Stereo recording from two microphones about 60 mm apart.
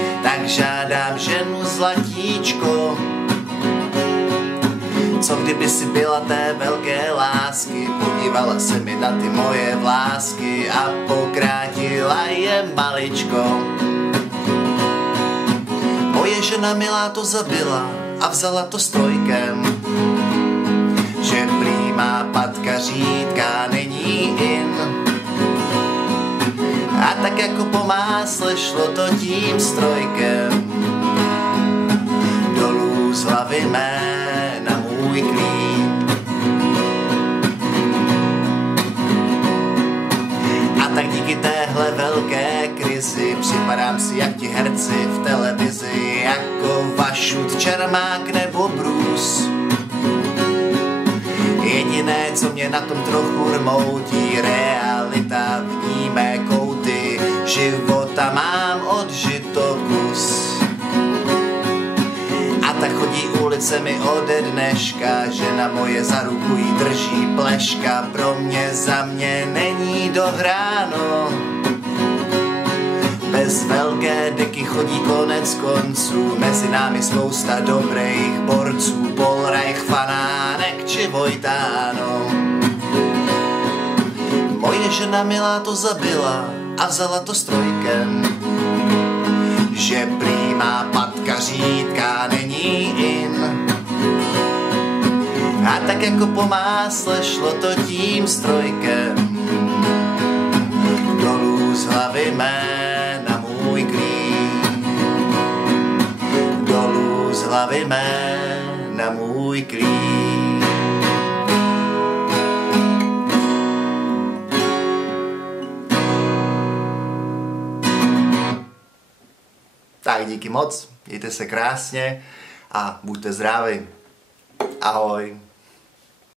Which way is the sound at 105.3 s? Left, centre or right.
Right.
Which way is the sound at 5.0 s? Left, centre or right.
Centre.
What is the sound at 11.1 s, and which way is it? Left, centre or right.
Music, centre.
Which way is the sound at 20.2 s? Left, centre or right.
Right.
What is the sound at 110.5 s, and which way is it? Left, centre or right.
Music, right.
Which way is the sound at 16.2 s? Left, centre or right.
Centre.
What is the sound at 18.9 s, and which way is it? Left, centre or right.
Music, centre.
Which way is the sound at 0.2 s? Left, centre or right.
Centre.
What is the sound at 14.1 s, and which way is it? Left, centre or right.
Music, right.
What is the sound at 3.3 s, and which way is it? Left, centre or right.
Music, right.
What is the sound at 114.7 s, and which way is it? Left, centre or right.
Music, centre.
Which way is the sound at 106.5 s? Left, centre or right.
Centre.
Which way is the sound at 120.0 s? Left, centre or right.
Centre.